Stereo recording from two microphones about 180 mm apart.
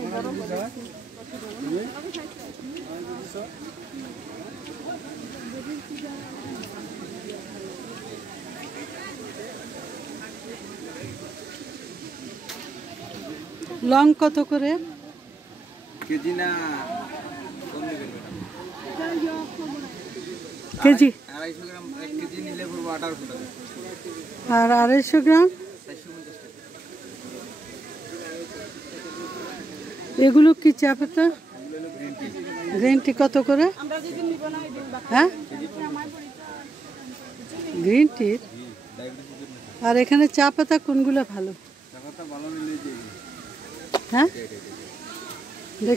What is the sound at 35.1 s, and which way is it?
Speech, 5° left (ahead or behind).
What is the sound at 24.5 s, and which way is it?
Speech, 15° left (ahead or behind).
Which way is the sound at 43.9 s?
20° left (ahead or behind).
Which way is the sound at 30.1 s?
25° left (ahead or behind).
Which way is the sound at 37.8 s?
5° left (ahead or behind).